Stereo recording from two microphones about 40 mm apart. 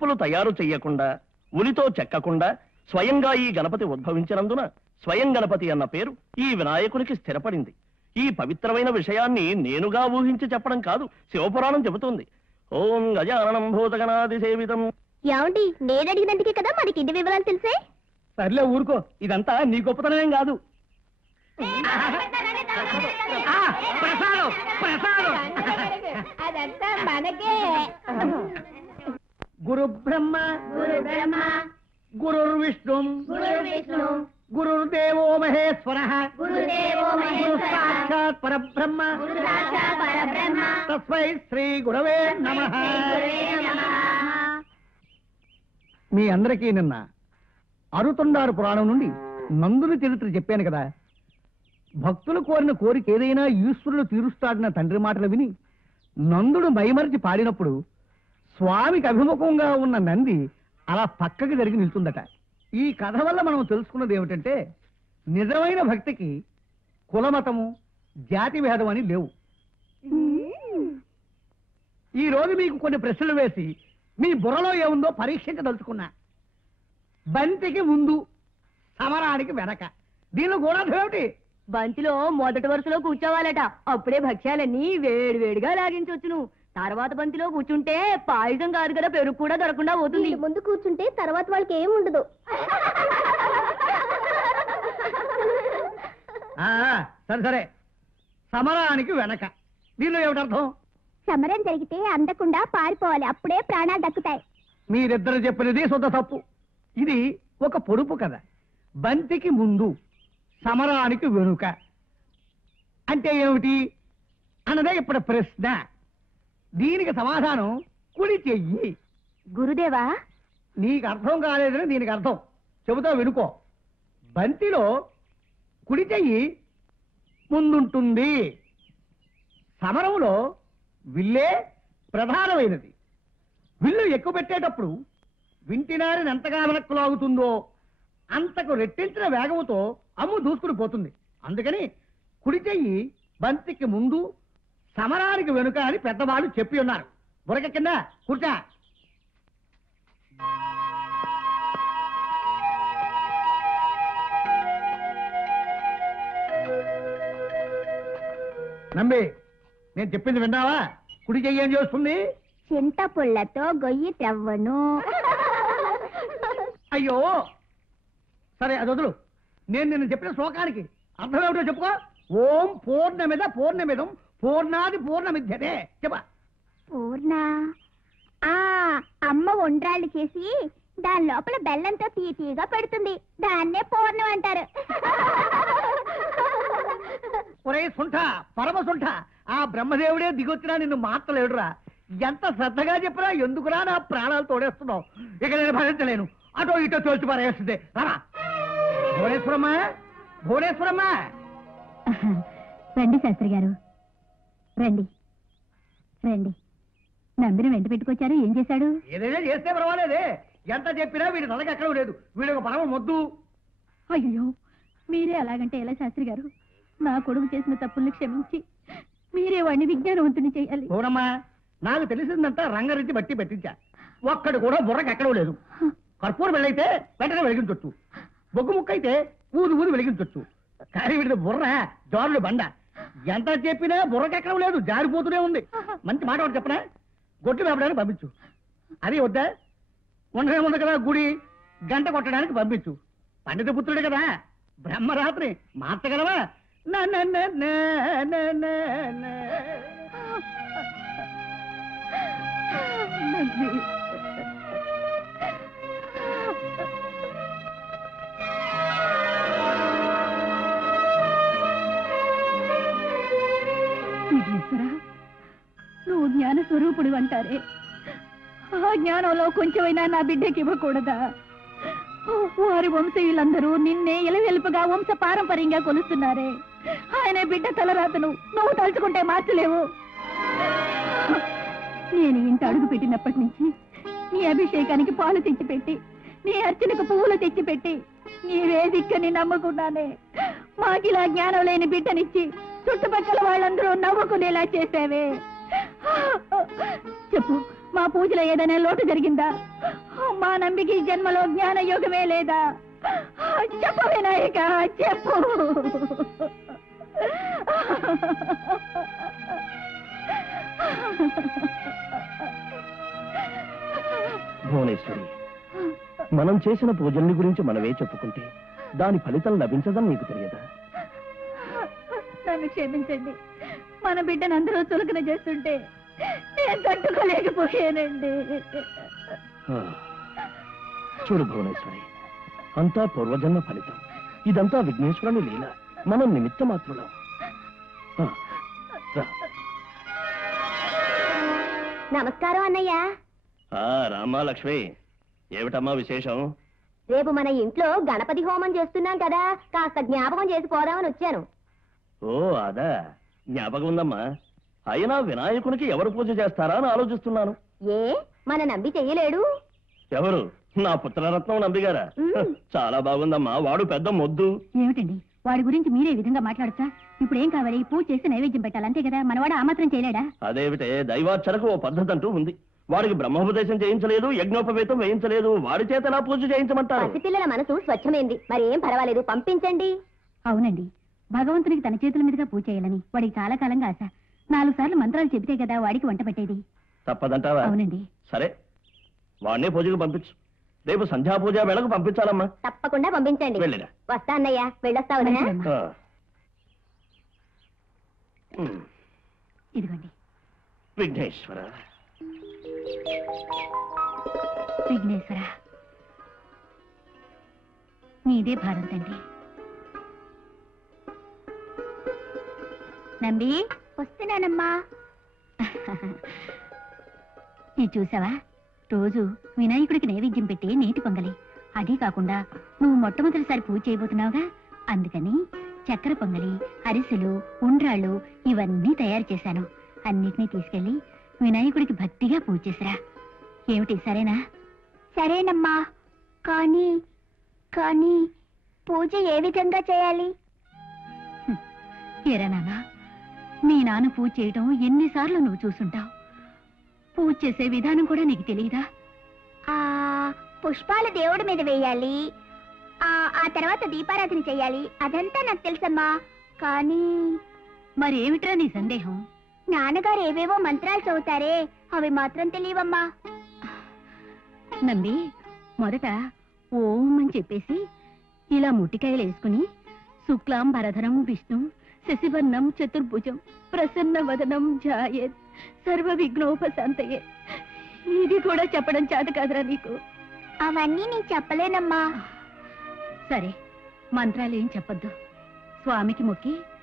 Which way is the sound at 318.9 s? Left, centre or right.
Right.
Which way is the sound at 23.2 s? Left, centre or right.
Right.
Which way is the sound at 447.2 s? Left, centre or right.
Right.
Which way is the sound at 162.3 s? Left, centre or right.
Right.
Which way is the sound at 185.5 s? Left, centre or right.
Right.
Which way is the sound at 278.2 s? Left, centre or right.
Right.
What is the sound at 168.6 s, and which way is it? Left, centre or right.
Speech, right.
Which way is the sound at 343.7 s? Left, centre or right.
Right.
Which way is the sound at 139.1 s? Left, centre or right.
Right.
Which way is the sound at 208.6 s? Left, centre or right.
Right.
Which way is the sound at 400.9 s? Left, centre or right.
Right.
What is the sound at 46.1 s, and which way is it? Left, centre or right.
Quack, right.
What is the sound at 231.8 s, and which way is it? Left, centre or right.
A man's voice, right.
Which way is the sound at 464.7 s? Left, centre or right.
Right.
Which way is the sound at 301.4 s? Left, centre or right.
Right.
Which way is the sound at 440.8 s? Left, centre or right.
Right.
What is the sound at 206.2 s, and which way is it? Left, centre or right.
A woman's voice, right.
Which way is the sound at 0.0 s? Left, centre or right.
Right.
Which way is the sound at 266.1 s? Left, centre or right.
Right.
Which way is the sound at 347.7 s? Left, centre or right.
Right.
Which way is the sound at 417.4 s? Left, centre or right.
Right.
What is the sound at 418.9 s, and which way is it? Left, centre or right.
A woman's voice, right.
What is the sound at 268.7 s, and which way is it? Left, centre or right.
A woman's voice, right.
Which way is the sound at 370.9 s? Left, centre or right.
Right.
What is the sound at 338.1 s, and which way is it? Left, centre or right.
Music, right.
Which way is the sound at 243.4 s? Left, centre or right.
Right.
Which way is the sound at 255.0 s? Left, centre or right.
Right.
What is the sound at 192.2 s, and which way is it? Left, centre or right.
A man's voice, right.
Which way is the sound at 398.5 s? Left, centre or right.
Right.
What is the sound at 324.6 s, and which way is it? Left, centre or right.
Speech, right.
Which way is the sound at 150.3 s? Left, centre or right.
Right.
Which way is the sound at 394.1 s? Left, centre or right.
Right.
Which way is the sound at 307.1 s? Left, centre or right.
Right.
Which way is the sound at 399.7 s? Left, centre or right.
Right.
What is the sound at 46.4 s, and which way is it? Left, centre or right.
A man's voice, right.